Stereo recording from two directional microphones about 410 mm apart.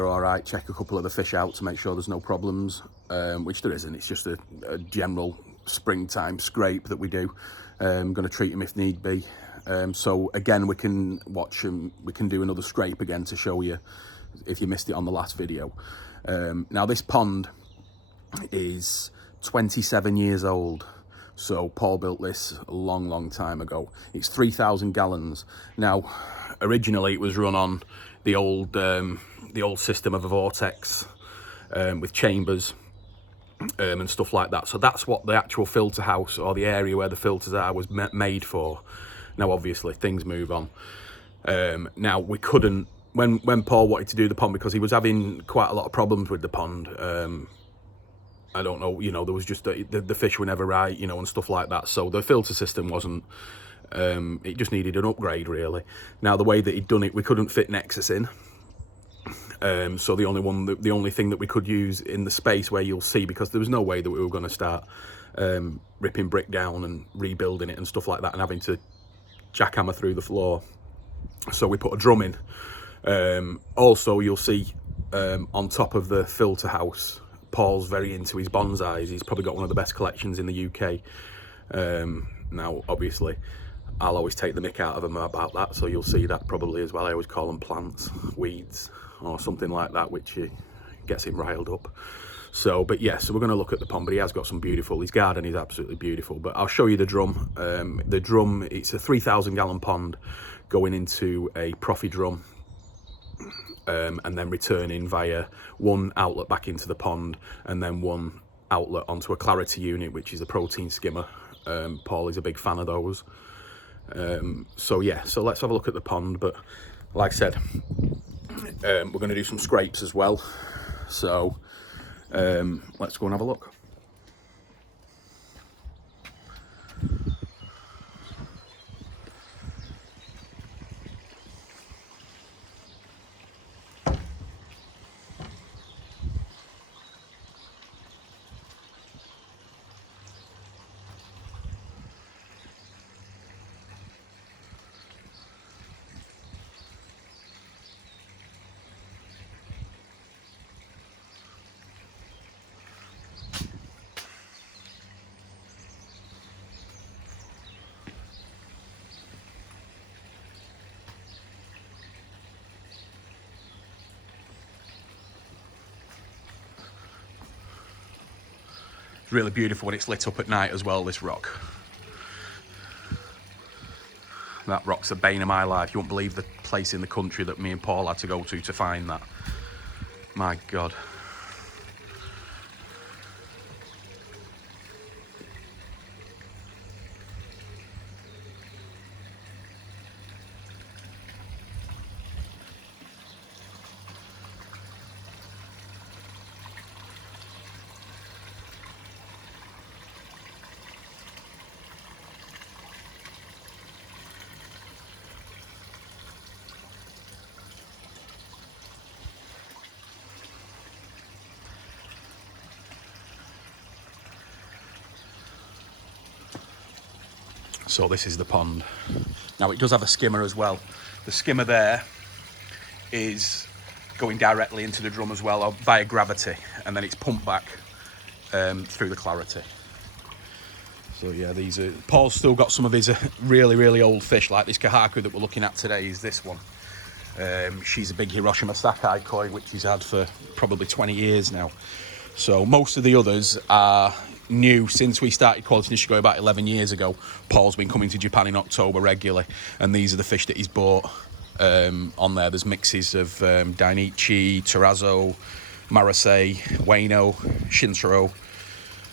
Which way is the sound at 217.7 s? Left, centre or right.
Right.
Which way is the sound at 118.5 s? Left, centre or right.
Centre.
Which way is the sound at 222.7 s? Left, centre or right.
Centre.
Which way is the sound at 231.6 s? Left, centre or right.
Centre.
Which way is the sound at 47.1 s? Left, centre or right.
Centre.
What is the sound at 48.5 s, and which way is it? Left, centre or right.
Speech, centre.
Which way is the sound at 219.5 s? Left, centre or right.
Centre.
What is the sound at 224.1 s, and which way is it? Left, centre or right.
Speech, centre.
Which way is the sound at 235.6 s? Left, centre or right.
Centre.